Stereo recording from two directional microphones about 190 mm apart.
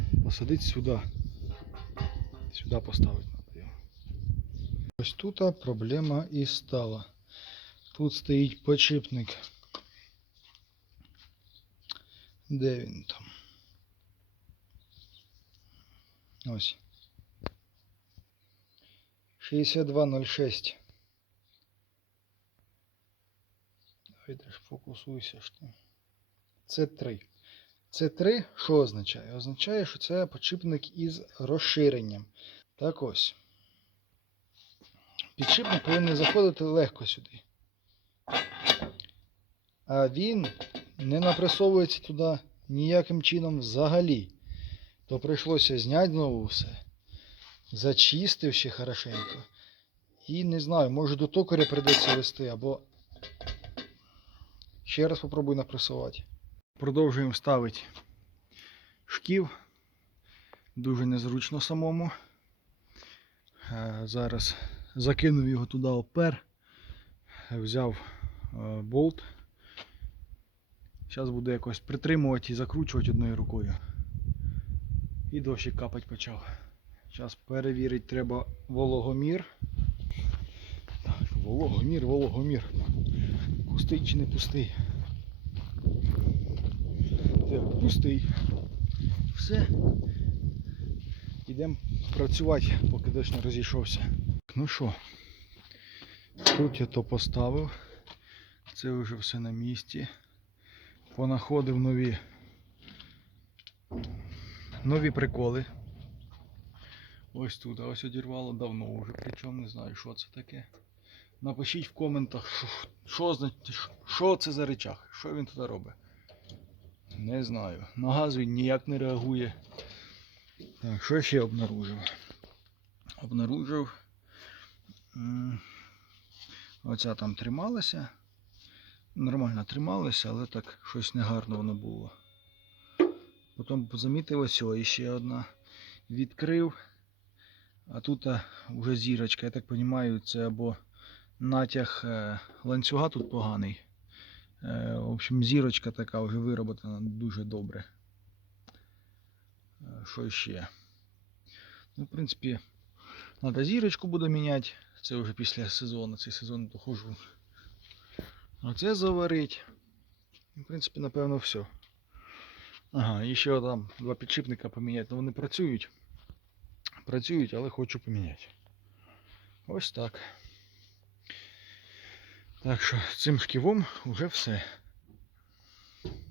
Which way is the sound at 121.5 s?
25° left (ahead or behind).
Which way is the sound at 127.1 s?
Centre (ahead or behind).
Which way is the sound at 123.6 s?
10° left (ahead or behind).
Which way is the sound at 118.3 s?
10° left (ahead or behind).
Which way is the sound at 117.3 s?
25° left (ahead or behind).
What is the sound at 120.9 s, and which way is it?
Speech, centre (ahead or behind).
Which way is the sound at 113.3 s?
30° left (ahead or behind).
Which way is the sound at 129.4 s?
5° left (ahead or behind).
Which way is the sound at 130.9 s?
5° left (ahead or behind).